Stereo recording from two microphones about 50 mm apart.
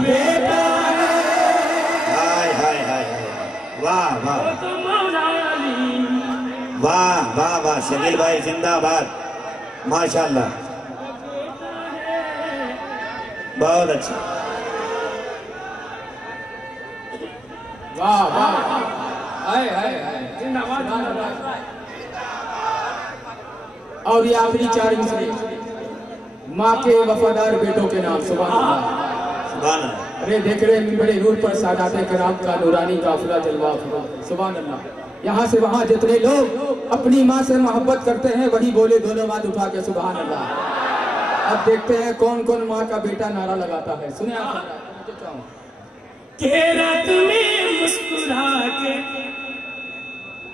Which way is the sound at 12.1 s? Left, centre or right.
Centre.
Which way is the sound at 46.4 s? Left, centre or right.
Centre.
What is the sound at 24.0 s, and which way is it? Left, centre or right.
A man's voice, centre.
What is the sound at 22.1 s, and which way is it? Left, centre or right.
Crowd, centre.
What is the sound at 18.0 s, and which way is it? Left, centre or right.
A man's voice, centre.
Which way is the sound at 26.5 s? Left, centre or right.
Centre.